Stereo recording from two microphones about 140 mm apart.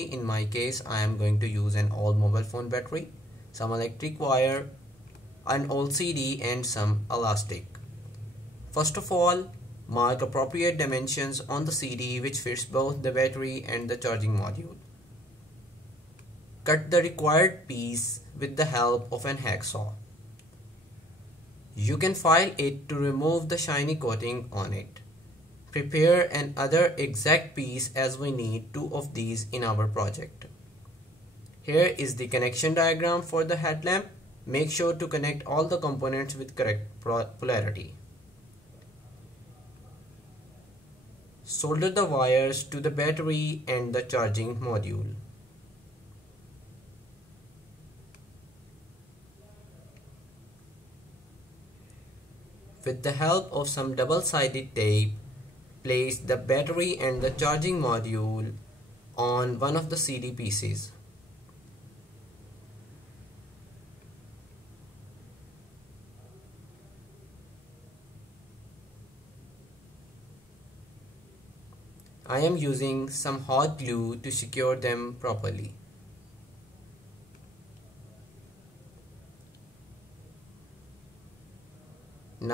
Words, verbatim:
In my case, I am going to use an old mobile phone battery, some electric wire, an old C D and some elastic. First of all, mark appropriate dimensions on the C D which fits both the battery and the charging module. Cut the required piece with the help of an hacksaw. You can file it to remove the shiny coating on it. Prepare another exact piece as we need two of these in our project. Here is the connection diagram for the headlamp. Make sure to connect all the components with correct polarity. Solder the wires to the battery and the charging module. With the help of some double-sided tape, place the battery and the charging module on one of the C D pieces. I am using some hot glue to secure them properly.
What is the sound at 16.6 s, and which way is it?
Speech, 25° left (ahead or behind).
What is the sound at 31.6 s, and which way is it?
Speech, 25° left (ahead or behind).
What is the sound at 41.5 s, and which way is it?
Speech, 25° left (ahead or behind).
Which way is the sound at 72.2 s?
25° left (ahead or behind).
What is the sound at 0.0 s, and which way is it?
Speech, 25° left (ahead or behind).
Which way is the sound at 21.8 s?
25° left (ahead or behind).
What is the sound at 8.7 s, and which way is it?
Speech, 25° left (ahead or behind).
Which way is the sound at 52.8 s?
25° left (ahead or behind).